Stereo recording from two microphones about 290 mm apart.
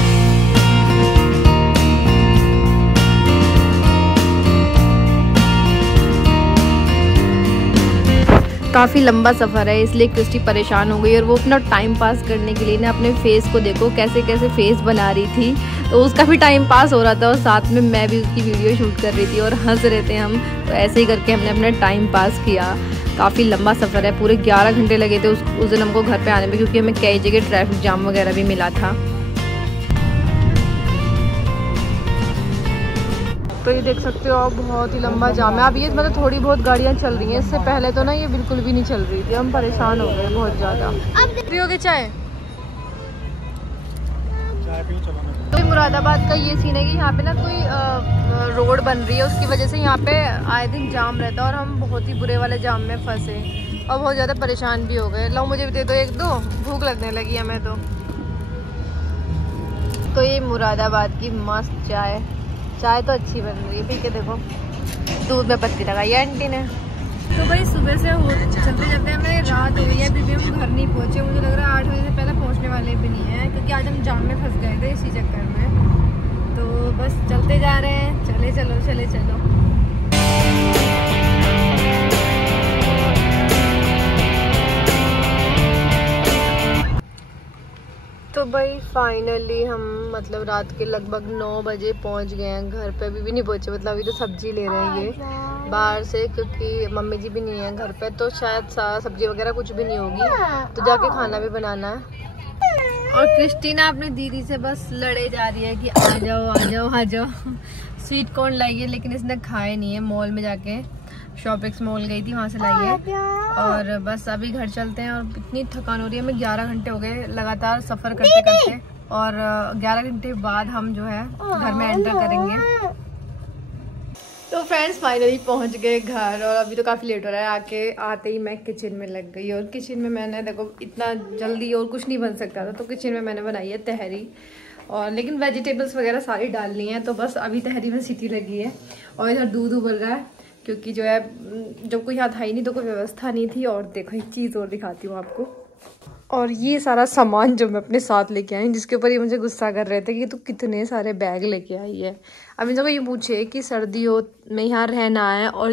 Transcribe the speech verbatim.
काफ़ी लंबा सफ़र है इसलिए क्रिस्टी परेशान हो गई और वो अपना टाइम पास करने के लिए ना अपने फेस को देखो कैसे कैसे फेस बना रही थी, तो उसका भी टाइम पास हो रहा था और साथ में मैं भी उसकी वीडियो शूट कर रही थी और हंस रहे थे हम। तो ऐसे ही करके हमने अपना टाइम पास किया। काफ़ी लंबा सफ़र है, पूरे ग्यारह घंटे लगे थे उस उस दिन हमको घर पे आने में, क्योंकि हमें कई जगह ट्रैफिक जाम वगैरह भी मिला था। तो ये देख सकते हो आप, बहुत ही लंबा जाम है। अब ये मतलब थोड़ी बहुत गाड़ियाँ चल रही हैं, इससे पहले तो ना ये बिल्कुल भी नहीं चल रही थी। हम परेशान हो गए बहुत ज़्यादा। पियोगे चाय? तो मुरादाबाद का ये सीन है कि यहाँ पे ना कोई आ, रोड बन रही है, उसकी वजह से यहाँ पे आए दिन जाम रहता है और हम बहुत ही बुरे वाले जाम में फंसे और बहुत ज़्यादा परेशान भी हो गए। लो मुझे भी दे दो एक दो, भूख लगने लगी है मैं तो। तो ये मुरादाबाद की मस्त चाय चाय तो अच्छी बन रही है, पी के देखो। दूध में पत्ती लगाई है आंटी ने। तो भाई सुबह से हो चलते चलते हमें रात हो गई है, अभी भी हम घर नहीं पहुँचे। मुझे लग रहा है आठ बजे से पहले पहुँचने वाले भी नहीं है, क्योंकि आज हम जाम में फंस गए थे इसी चक्कर में। तो बस चलते जा रहे हैं, चले चलो चले चलो। तो भाई फाइनली हम मतलब रात के लगभग नौ बजे पहुंच गए हैं घर पे। अभी भी नहीं पहुंचे, मतलब अभी तो सब्जी ले रहे हैं ये बाहर से, क्योंकि मम्मी जी भी नहीं है घर पे, तो शायद सब्जी वगैरह कुछ भी नहीं होगी, तो जाके खाना भी बनाना है। और क्रिस्टीना अपनी दीदी से बस लड़े जा रही है कि आ जाओ आ जाओ आ जाओ। स्वीट कॉर्न लाई है लेकिन इसने खाए नहीं है। मॉल में जाके शॉपिंग्स मॉल गई थी, वहाँ से लाई है। और बस अभी घर चलते हैं। और इतनी थकान हो रही है, हमें ग्यारह घंटे हो गए लगातार सफ़र करते करते, और ग्यारह घंटे बाद हम जो है घर में एंटर करेंगे। तो फ्रेंड्स फाइनली पहुंच गए घर, और अभी तो काफ़ी लेट हो रहा है। आके आते ही मैं किचन में लग गई, और किचन में मैंने देखो इतना जल्दी और कुछ नहीं बन सकता था, तो किचन में मैंने बनाई है तहरी, और लेकिन वेजिटेबल्स वगैरह सारी डाल ली हैं। तो बस अभी तहरी में सीटी लगी है, और इधर दूध उबल रहा है, क्योंकि जो है जब कोई यहाँ था ही नहीं तो कोई व्यवस्था नहीं थी। और देखो एक चीज़ और दिखाती हूँ आपको, और ये सारा सामान जो मैं अपने साथ लेके आई, जिसके ऊपर ये मुझे गुस्सा कर रहे थे कि तू कितने सारे बैग लेके आई है। अब इन सबको ये पूछे कि सर्दियों में यहाँ रहना है और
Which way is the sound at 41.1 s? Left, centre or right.
Centre.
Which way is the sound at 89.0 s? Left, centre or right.
Centre.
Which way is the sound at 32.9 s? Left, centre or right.
Centre.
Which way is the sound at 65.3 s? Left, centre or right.
Centre.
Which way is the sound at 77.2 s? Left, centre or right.
Centre.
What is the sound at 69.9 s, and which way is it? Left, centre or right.
Speech, centre.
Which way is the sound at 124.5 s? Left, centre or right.
Centre.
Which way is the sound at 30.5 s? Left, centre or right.
Centre.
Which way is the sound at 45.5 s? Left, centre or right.
Centre.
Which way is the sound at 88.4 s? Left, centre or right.
Centre.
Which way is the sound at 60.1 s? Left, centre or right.
Centre.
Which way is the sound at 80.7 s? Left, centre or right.
Centre.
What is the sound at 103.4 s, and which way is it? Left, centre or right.
A woman's voice, centre.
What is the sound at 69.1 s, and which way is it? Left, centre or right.
Vehicle, centre.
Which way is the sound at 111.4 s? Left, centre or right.
Centre.